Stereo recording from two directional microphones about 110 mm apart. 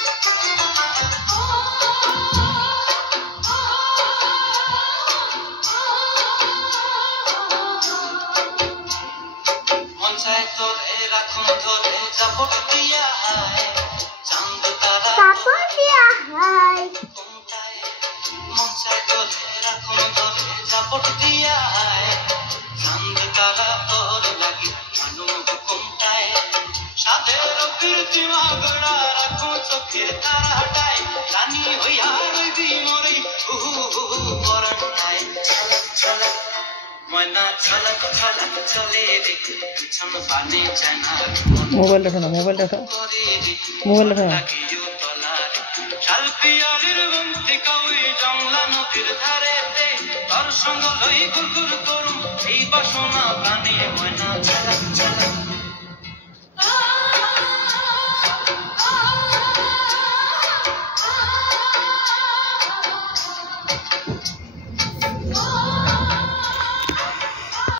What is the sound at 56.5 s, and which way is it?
Music, 15° left (ahead or behind).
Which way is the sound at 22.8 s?
45° left (ahead or behind).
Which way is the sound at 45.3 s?
15° left (ahead or behind).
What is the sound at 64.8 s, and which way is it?
Music, 35° left (ahead or behind).